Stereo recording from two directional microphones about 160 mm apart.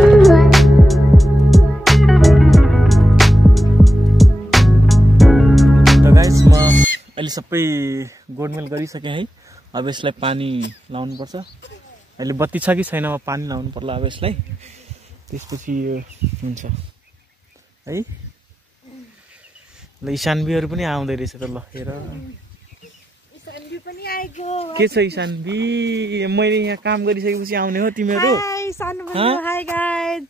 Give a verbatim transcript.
अहिले सबै गोडमेल गरिसके है। अब यसलाई पानी लाउनु पर्छ। अहिले बत्ती छ कि छैन पानी लाउनु पर्ला अब यसलाई, त्यसपछि हुन्छ है। ल ईशानबीहरु पनि आउँदै रहेछ त। ल हेर ईशानबी पनि आएको। के छ ईशानबी? मैले यहाँ काम गरिसकेपछि आउने हो तिमीहरु? हाय सानु भन्नु। Hi guys.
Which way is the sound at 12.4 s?
10° right (ahead or behind).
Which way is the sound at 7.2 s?
25° right (ahead or behind).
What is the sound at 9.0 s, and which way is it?
Speech, 30° right (ahead or behind).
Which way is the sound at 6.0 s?
20° right (ahead or behind).